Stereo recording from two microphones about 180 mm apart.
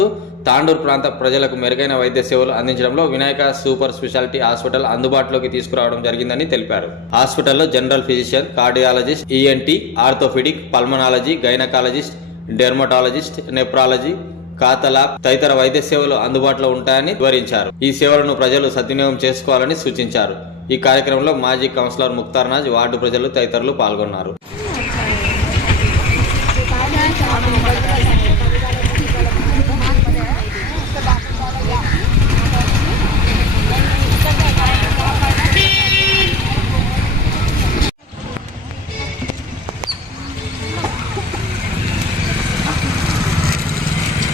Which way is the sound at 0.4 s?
70° left (ahead or behind).